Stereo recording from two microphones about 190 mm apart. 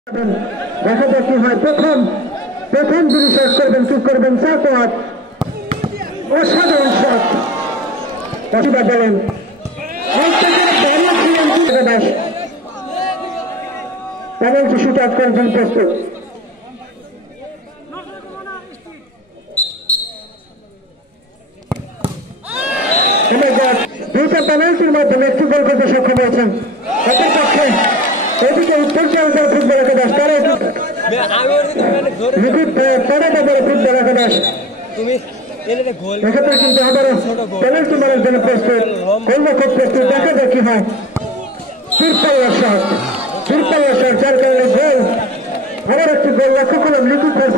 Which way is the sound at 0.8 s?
60° right (ahead or behind).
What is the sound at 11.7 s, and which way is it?
A man's voice, 50° right (ahead or behind).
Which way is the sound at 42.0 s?
45° right (ahead or behind).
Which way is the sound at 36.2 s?
45° right (ahead or behind).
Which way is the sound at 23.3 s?
45° right (ahead or behind).